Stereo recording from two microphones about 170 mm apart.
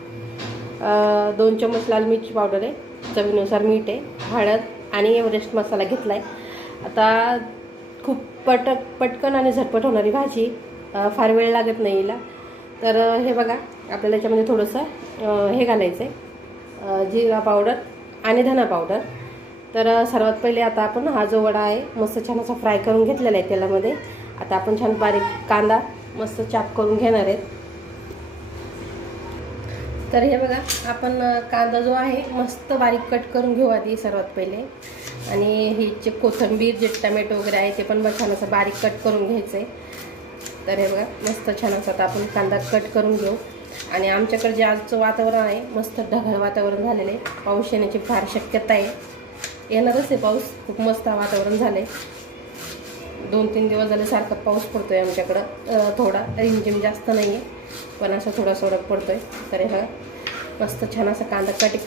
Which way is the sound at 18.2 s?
10° right (ahead or behind).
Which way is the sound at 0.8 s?
10° right (ahead or behind).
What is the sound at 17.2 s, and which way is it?
A woman's voice, 20° right (ahead or behind).